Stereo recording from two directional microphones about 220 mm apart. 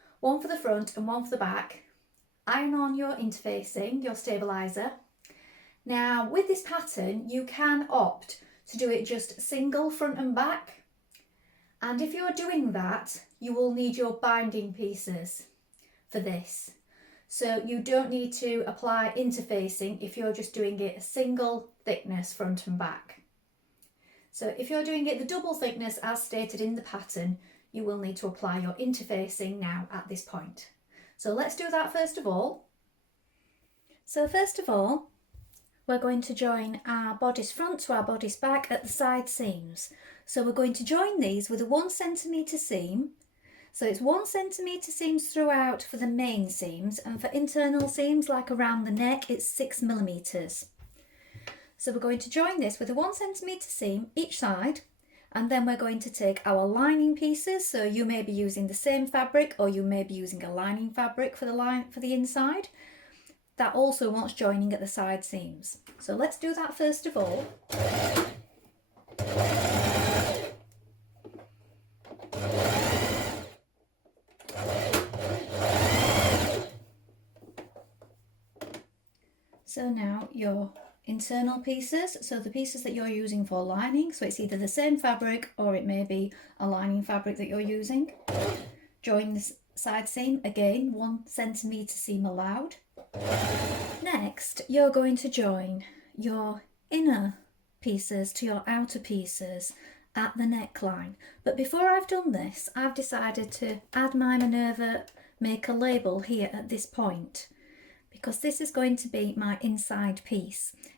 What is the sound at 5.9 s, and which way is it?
Speech, 15° left (ahead or behind).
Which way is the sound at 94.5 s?
50° left (ahead or behind).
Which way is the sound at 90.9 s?
45° left (ahead or behind).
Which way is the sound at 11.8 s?
15° left (ahead or behind).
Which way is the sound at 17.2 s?
15° left (ahead or behind).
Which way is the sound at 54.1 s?
45° left (ahead or behind).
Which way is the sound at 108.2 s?
45° left (ahead or behind).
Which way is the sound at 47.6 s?
50° left (ahead or behind).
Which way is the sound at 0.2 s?
15° left (ahead or behind).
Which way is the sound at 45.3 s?
40° left (ahead or behind).